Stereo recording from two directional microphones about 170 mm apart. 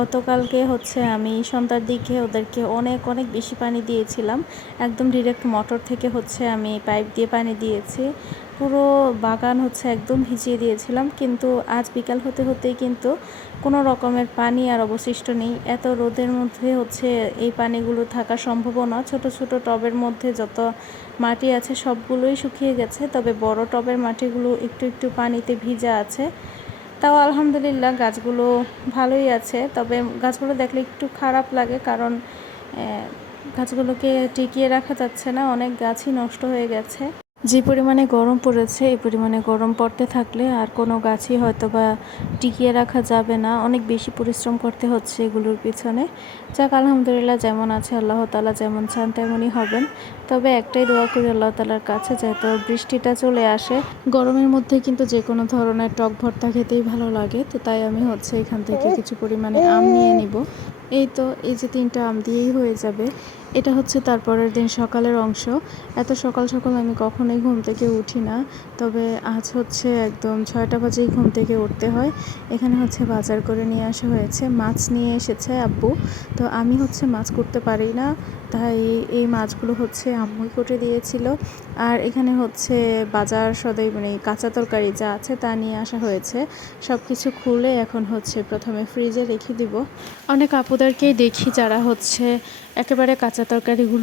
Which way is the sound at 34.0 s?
20° left (ahead or behind).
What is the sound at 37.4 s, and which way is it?
Speech, 40° left (ahead or behind).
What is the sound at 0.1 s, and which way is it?
Speech, 30° left (ahead or behind).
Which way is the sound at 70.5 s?
25° left (ahead or behind).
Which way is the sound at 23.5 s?
25° left (ahead or behind).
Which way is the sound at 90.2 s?
45° left (ahead or behind).